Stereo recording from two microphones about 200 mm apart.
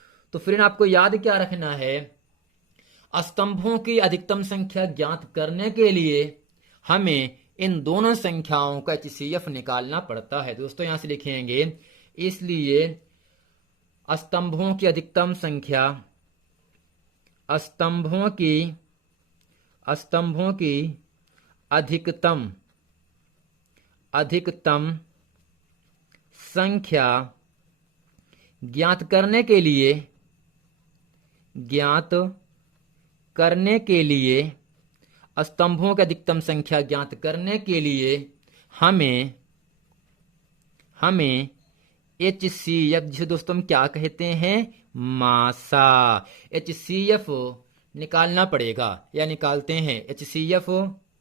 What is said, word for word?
तो फ्रेंड आपको याद क्या रखना है, स्तंभों की अधिकतम संख्या ज्ञात करने के लिए हमें इन दोनों संख्याओं का एच सी एफ निकालना पड़ता है। दोस्तों यहां से लिखेंगे, इसलिए स्तंभों की अधिकतम संख्या स्तंभों की स्तंभों की अधिकतम अधिकतम संख्या ज्ञात करने के लिए ज्ञात करने के लिए स्तंभों की अधिकतम संख्या ज्ञात करने के लिए हमें हमें एच सी एफ, जिसे दोस्तों हम क्या कहते हैं, मासा, एच सी एफ निकालना पड़ेगा या निकालते हैं। H C F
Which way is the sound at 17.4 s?
45° right (ahead or behind).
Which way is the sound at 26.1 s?
45° right (ahead or behind).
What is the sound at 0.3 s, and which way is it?
Speech, 50° right (ahead or behind).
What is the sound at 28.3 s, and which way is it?
Speech, 45° right (ahead or behind).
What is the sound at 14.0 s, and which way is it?
Speech, 45° right (ahead or behind).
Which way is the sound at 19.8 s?
50° right (ahead or behind).